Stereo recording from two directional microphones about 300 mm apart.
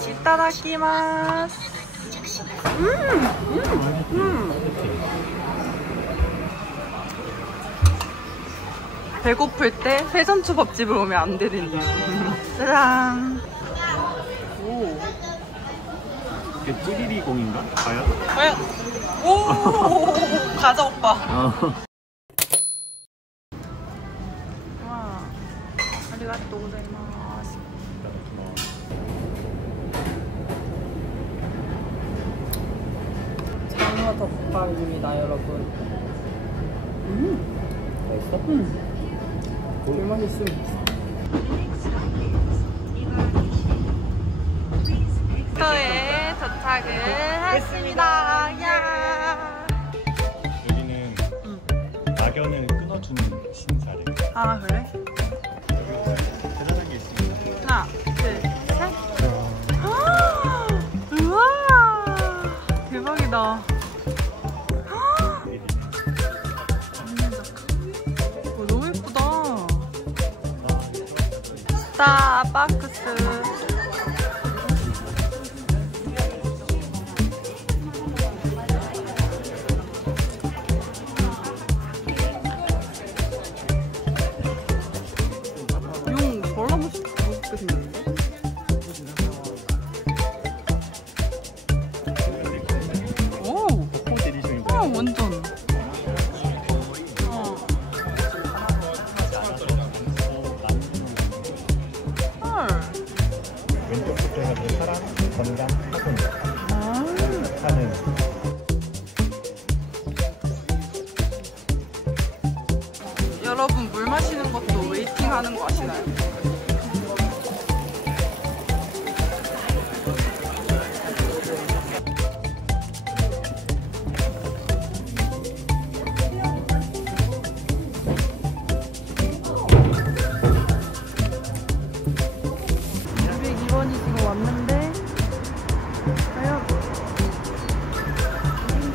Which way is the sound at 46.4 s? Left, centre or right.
Centre.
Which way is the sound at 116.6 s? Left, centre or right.
Centre.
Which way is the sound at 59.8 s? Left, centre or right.
Centre.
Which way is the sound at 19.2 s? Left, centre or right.
Centre.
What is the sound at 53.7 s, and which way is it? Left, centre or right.
Music, centre.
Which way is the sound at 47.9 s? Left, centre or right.
Centre.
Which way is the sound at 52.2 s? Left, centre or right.
Left.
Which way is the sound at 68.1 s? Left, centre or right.
Centre.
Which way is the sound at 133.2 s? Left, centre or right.
Centre.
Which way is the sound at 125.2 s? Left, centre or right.
Centre.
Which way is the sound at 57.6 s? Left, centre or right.
Centre.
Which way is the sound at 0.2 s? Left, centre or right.
Centre.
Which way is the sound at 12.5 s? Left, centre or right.
Centre.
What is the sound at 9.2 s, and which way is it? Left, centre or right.
Speech, centre.